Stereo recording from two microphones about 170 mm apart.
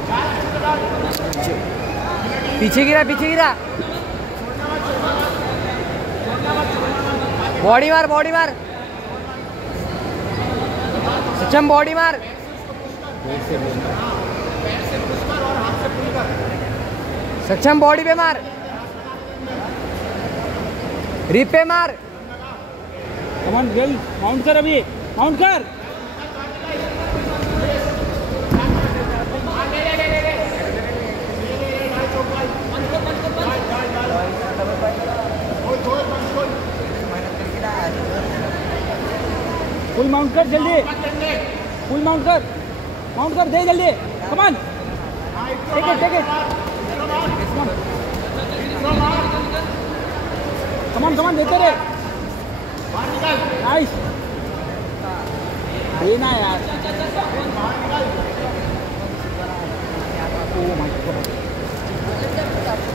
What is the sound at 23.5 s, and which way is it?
Speech, 35° left (ahead or behind).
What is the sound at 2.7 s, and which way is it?
Speech, 5° left (ahead or behind).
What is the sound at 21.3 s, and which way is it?
Speech, 10° left (ahead or behind).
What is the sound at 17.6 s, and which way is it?
Speech, 15° left (ahead or behind).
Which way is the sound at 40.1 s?
25° left (ahead or behind).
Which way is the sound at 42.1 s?
30° left (ahead or behind).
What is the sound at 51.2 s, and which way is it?
Speech, 25° left (ahead or behind).